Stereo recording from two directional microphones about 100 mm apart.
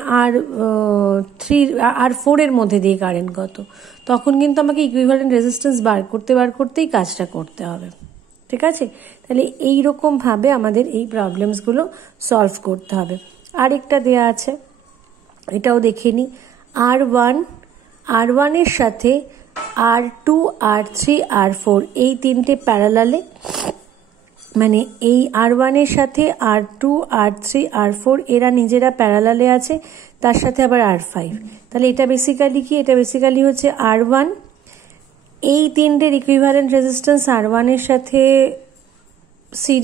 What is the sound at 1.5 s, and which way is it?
A woman's voice, 10° right (ahead or behind).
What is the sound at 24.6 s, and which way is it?
Speech, 25° right (ahead or behind).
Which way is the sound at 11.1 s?
5° right (ahead or behind).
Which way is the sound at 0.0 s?
15° right (ahead or behind).